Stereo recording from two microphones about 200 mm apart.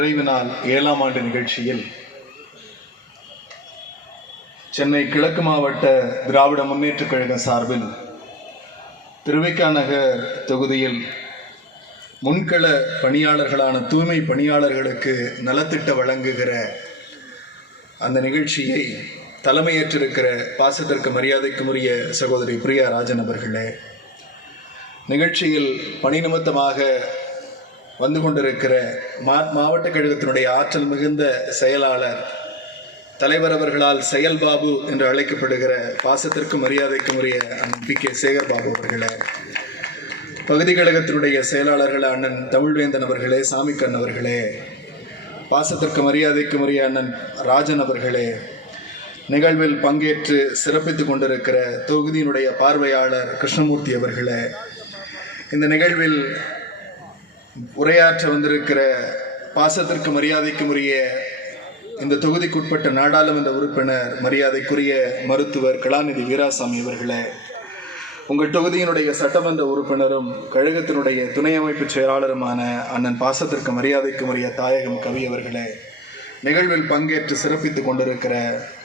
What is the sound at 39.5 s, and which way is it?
Speech, 60° left (ahead or behind).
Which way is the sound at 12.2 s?
50° left (ahead or behind).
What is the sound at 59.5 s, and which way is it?
A man's voice, 50° left (ahead or behind).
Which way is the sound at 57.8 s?
55° left (ahead or behind).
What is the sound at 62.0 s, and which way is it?
A man's voice, 55° left (ahead or behind).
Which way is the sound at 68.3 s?
5° right (ahead or behind).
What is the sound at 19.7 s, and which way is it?
A man's voice, 60° left (ahead or behind).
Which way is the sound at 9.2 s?
20° left (ahead or behind).